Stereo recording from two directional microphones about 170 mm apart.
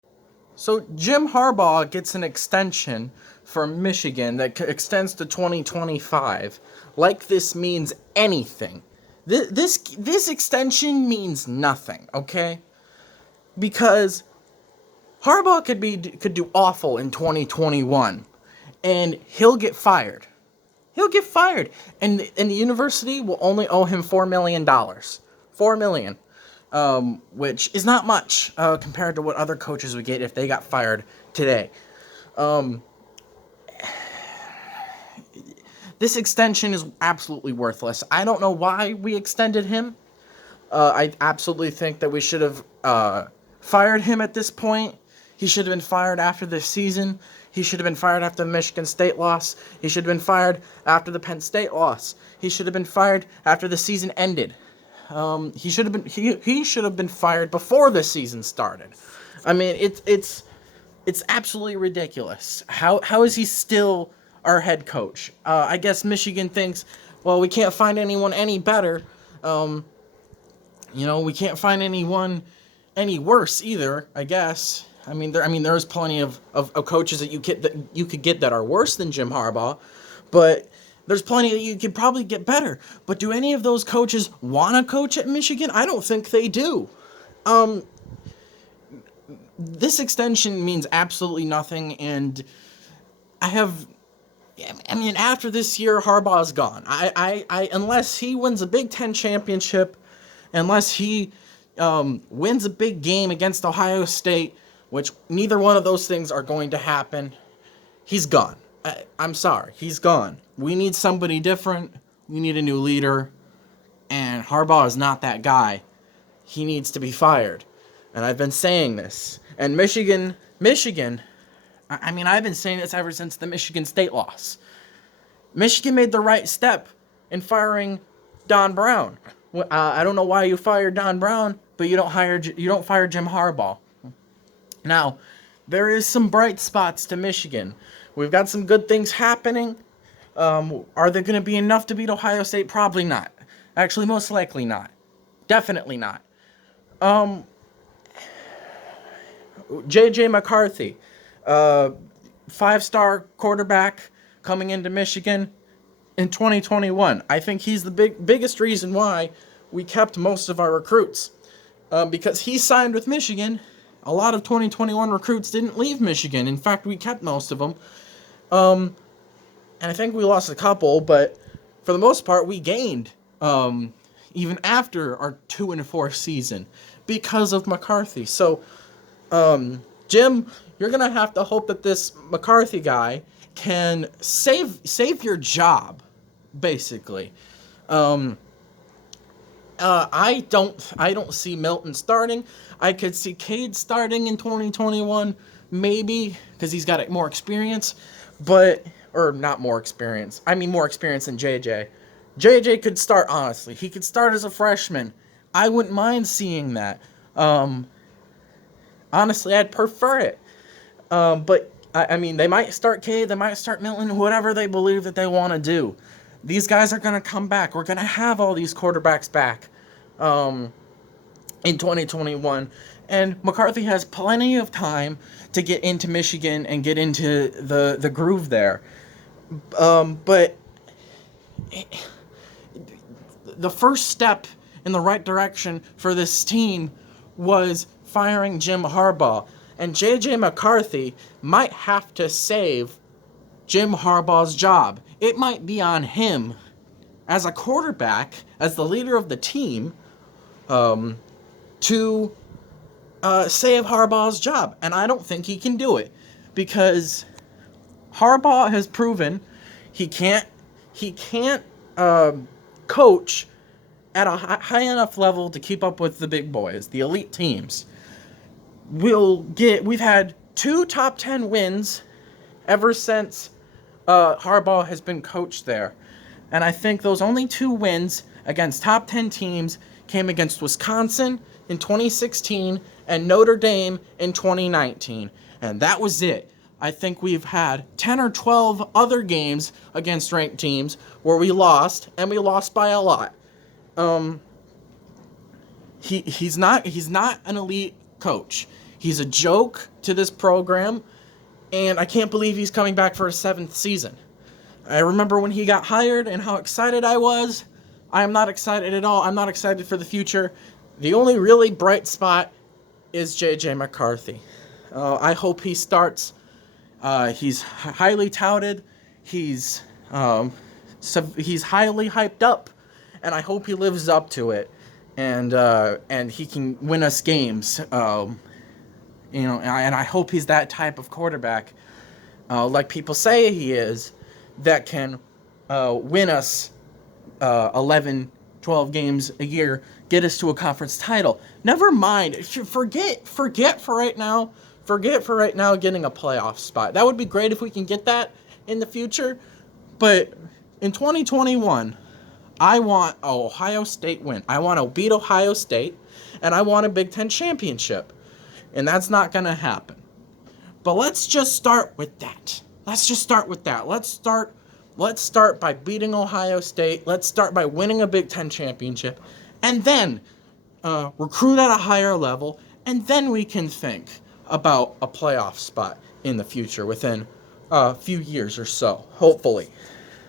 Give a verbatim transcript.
So Jim Harbaugh gets an extension from Michigan that extends to twenty twenty-five. Like this means anything. This, this, this extension means nothing, okay? Because Harbaugh could be could do awful in twenty twenty-one, and he'll get fired. He'll get fired, and and the university will only owe him four million dollars. Four million, um, which is not much uh, compared to what other coaches would get if they got fired today. Um, this extension is absolutely worthless. I don't know why we extended him. Uh, I absolutely think that we should have uh, fired him at this point. He should have been fired after this season. He should have been fired after the Michigan State loss. He should have been fired after the Penn State loss. He should have been fired after the season ended. Um, he should have been he he should have been fired before the season started. I mean, it's it's it's absolutely ridiculous. How how is he still our head coach? Uh, I guess Michigan thinks, well, we can't find anyone any better. Um, you know, we can't find anyone any worse either, I guess. I mean, there. I mean, there's plenty of, of, of coaches that you get that you could get that are worse than Jim Harbaugh, but there's plenty that you could probably get better. But do any of those coaches want to coach at Michigan? I don't think they do. Um, this extension means absolutely nothing, and I have. I mean, after this year, Harbaugh's gone. I, I, I unless he wins a Big Ten championship, unless he um, wins a big game against Ohio State, which neither one of those things are going to happen, he's gone. I, I'm sorry, he's gone. We need somebody different. We need a new leader, and Harbaugh is not that guy. He needs to be fired, and I've been saying this. And Michigan, Michigan, I, I mean, I've been saying this ever since the Michigan State loss. Michigan made the right step in firing Don Brown. Uh, I don't know why you fired Don Brown, but you don't hire you don't fire Jim Harbaugh. Now, there is some bright spots to Michigan. We've got some good things happening. Um, are there going to be enough to beat Ohio State? Probably not. Actually, most likely not. Definitely not. Um, J J McCarthy, uh, five-star quarterback coming into Michigan in twenty twenty-one. I think he's the big biggest reason why we kept most of our recruits. Um, because he signed with Michigan. A lot of twenty twenty-one recruits didn't leave Michigan. In fact, we kept most of them. Um, and I think we lost a couple, but for the most part, we gained um, even after our two and four season because of McCarthy. So, um, Jim, you're going to have to hope that this McCarthy guy can save save your job, basically. Um, uh, I don't I don't see Milton starting. I could see Cade starting in twenty twenty-one, maybe, because he's got more experience, but, or not more experience, I mean more experience than J J. J J could start, honestly. He could start as a freshman. I wouldn't mind seeing that. Um, Honestly, I'd prefer it. Um, but, I, I mean, they might start Cade, they might start Milton, whatever they believe that they want to do. These guys are going to come back. We're going to have all these quarterbacks back um, in twenty twenty-one. And McCarthy has plenty of time to get into Michigan and get into the, the groove there. Um, but the first step in the right direction for this team was firing Jim Harbaugh. And J J McCarthy might have to save Jim Harbaugh's job. It might be on him as a quarterback, as the leader of the team, um, to uh, save Harbaugh's job. And I don't think he can do it, because Harbaugh has proven he can't he can't uh, coach at a high enough level to keep up with the big boys, the elite teams. We'll get we've had two top ten wins ever since uh, Harbaugh has been coached there, and I think those only two wins against top ten teams came against Wisconsin in twenty sixteen and Notre Dame in twenty nineteen, and that was it. I think we've had ten or twelve other games against ranked teams where we lost, and we lost by a lot. Um, he he's not he's not an elite coach. He's a joke to this program, and I can't believe he's coming back for a seventh season. I remember when he got hired and how excited I was. I am not excited at all. I'm not excited for the future. The only really bright spot is J J McCarthy. Uh, I hope he starts. Uh, he's highly touted. He's um, sub- he's highly hyped up, and I hope he lives up to it, and uh, and he can win us games. Um, you know, and I hope he's that type of quarterback, uh, like people say he is, that can uh, win us uh, eleven, twelve games a year, get us to a conference title. Never mind. Forget, forget for right now. Forget for right now getting a playoff spot. That would be great if we can get that in the future. But in twenty twenty-one, I want an Ohio State win. I want to beat Ohio State, and I want a Big Ten championship. And that's not going to happen. But let's just start with that. Let's just start with that. Let's start let's start by beating Ohio State. Let's start by winning a Big Ten championship. And then uh, recruit at a higher level. And then we can think about a playoff spot in the future within a few years or so, hopefully.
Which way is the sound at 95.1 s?
30° left (ahead or behind).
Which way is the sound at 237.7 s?
30° left (ahead or behind).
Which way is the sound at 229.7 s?
30° left (ahead or behind).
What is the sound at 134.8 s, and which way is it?
Speech, 15° left (ahead or behind).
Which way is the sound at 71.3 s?
35° left (ahead or behind).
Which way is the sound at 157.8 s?
30° left (ahead or behind).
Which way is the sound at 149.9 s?
5° left (ahead or behind).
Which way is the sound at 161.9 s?
40° left (ahead or behind).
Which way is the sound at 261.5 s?
5° left (ahead or behind).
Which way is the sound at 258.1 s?
10° left (ahead or behind).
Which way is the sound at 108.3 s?
35° left (ahead or behind).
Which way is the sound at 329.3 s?
20° left (ahead or behind).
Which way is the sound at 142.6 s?
15° left (ahead or behind).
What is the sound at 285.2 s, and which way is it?
Speech, 30° left (ahead or behind).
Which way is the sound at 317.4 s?
15° left (ahead or behind).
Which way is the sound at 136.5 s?
5° left (ahead or behind).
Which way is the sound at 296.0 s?
35° left (ahead or behind).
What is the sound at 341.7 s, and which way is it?
Speech, 30° left (ahead or behind).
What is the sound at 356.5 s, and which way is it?
Speech, 35° left (ahead or behind).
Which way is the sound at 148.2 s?
15° left (ahead or behind).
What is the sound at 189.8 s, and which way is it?
Speech, 30° left (ahead or behind).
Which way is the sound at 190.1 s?
30° left (ahead or behind).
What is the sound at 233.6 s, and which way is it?
Speech, 35° left (ahead or behind).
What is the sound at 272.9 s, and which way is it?
Speech, 5° left (ahead or behind).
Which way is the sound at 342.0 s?
45° left (ahead or behind).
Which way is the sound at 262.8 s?
Centre (ahead or behind).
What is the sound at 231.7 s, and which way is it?
Speech, 30° left (ahead or behind).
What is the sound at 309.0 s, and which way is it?
Speech, 30° left (ahead or behind).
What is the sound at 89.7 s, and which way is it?
A woman's voice, 35° left (ahead or behind).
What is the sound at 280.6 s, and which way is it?
Speech, 35° left (ahead or behind).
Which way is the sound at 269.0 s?
5° left (ahead or behind).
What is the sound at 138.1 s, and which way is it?
Speech, 10° left (ahead or behind).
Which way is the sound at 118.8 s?
20° left (ahead or behind).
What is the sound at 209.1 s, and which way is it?
Speech, 15° left (ahead or behind).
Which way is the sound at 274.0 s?
15° left (ahead or behind).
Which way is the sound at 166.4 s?
35° left (ahead or behind).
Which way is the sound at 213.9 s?
10° left (ahead or behind).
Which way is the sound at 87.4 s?
25° left (ahead or behind).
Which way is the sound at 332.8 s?
15° left (ahead or behind).